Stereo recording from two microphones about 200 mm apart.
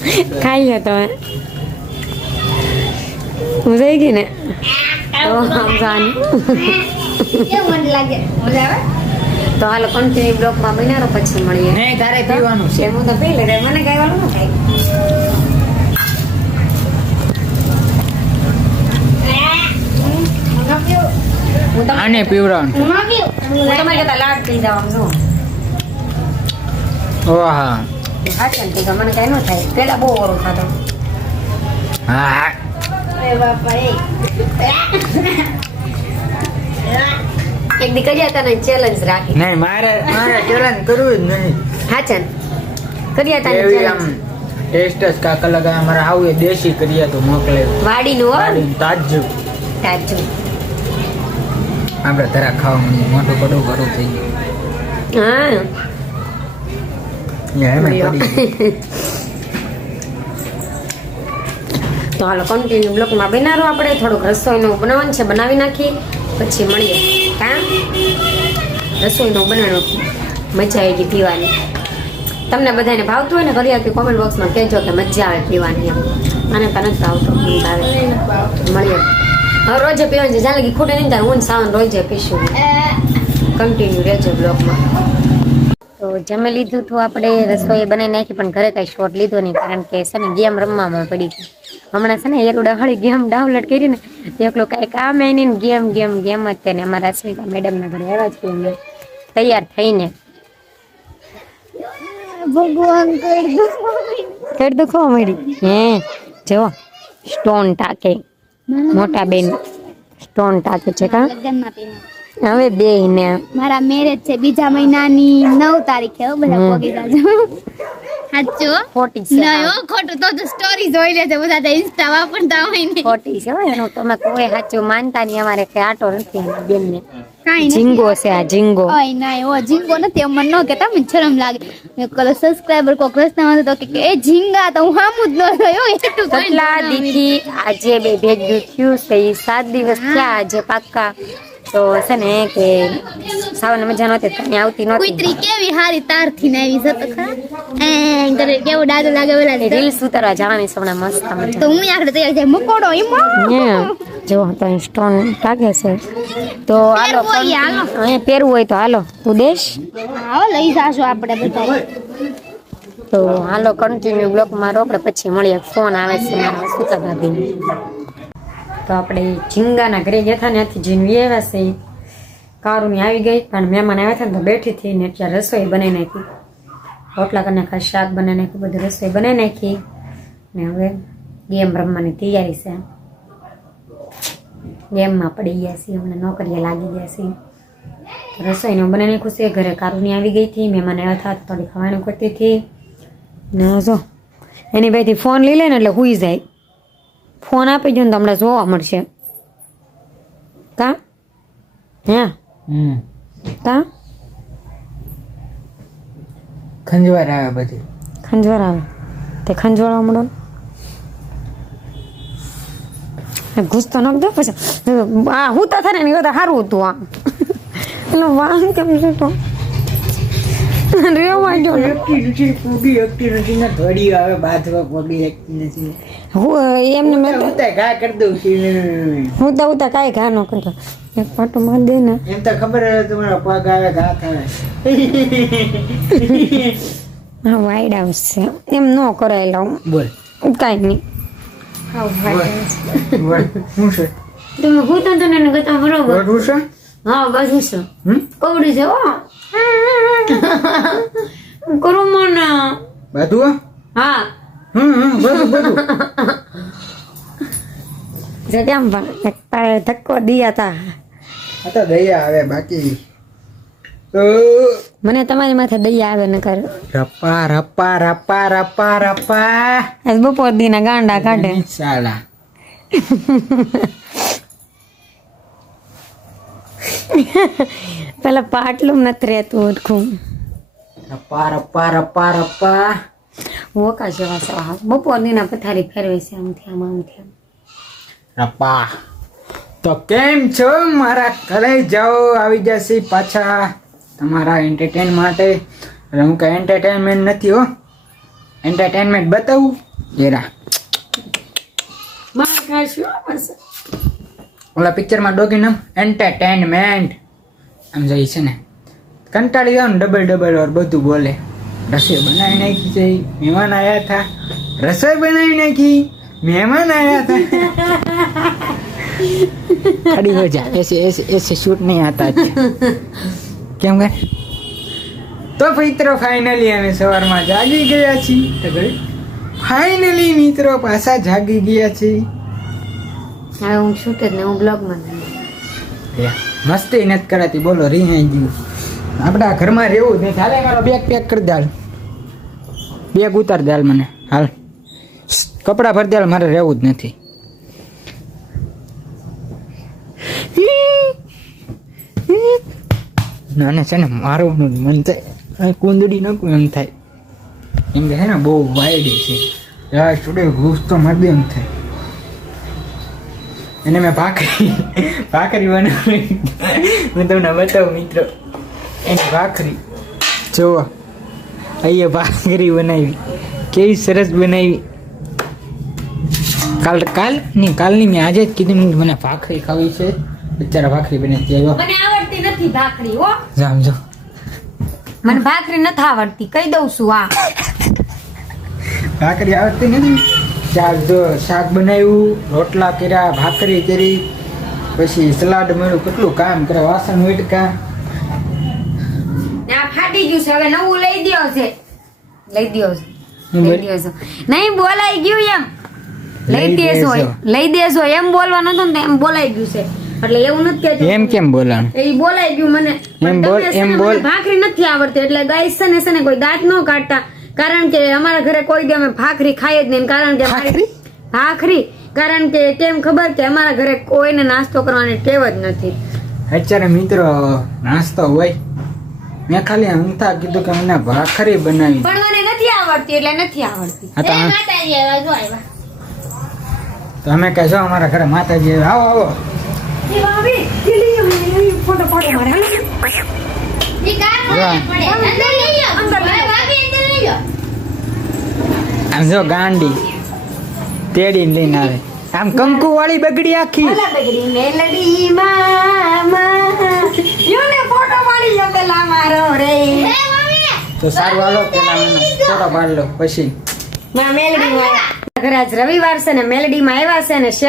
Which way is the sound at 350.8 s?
20° right (ahead or behind).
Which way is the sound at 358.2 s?
Centre (ahead or behind).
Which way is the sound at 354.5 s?
20° right (ahead or behind).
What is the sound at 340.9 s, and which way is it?
A woman's voice, 20° right (ahead or behind).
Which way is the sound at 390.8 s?
10° left (ahead or behind).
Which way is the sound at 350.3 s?
15° right (ahead or behind).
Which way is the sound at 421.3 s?
5° left (ahead or behind).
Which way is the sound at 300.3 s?
5° left (ahead or behind).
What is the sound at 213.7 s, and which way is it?
A woman's voice, 15° right (ahead or behind).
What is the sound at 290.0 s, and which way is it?
Speech, centre (ahead or behind).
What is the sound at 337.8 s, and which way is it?
Speech, 20° left (ahead or behind).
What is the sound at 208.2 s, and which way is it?
A woman's voice, 5° right (ahead or behind).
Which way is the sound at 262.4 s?
Centre (ahead or behind).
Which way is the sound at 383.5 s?
15° right (ahead or behind).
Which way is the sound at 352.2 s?
20° right (ahead or behind).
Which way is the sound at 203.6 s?
10° right (ahead or behind).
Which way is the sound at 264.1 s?
5° left (ahead or behind).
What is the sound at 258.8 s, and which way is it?
A woman's voice, 25° right (ahead or behind).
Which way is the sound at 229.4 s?
15° right (ahead or behind).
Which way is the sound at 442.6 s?
10° right (ahead or behind).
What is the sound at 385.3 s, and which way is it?
Speech, centre (ahead or behind).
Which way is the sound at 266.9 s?
10° left (ahead or behind).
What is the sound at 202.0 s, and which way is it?
A woman's voice, 10° right (ahead or behind).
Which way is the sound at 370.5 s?
15° right (ahead or behind).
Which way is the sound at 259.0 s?
10° right (ahead or behind).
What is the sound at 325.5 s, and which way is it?
Speech, centre (ahead or behind).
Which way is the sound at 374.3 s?
Centre (ahead or behind).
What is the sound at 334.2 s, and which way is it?
Speech, 5° left (ahead or behind).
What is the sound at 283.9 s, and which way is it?
Speech, 5° left (ahead or behind).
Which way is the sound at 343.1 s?
15° right (ahead or behind).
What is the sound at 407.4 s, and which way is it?
A woman's voice, centre (ahead or behind).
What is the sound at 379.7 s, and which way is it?
Speech, centre (ahead or behind).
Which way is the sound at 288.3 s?
20° left (ahead or behind).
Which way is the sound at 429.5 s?
5° left (ahead or behind).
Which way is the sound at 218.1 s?
10° right (ahead or behind).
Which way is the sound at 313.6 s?
5° left (ahead or behind).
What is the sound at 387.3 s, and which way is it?
Speech, 10° right (ahead or behind).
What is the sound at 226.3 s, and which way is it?
Speech, 20° right (ahead or behind).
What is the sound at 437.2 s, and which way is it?
A woman's voice, 5° left (ahead or behind).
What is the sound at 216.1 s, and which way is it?
A woman's voice, 10° right (ahead or behind).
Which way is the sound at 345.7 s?
Centre (ahead or behind).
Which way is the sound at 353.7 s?
10° right (ahead or behind).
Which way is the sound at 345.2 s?
15° left (ahead or behind).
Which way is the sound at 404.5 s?
Centre (ahead or behind).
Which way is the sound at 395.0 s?
5° left (ahead or behind).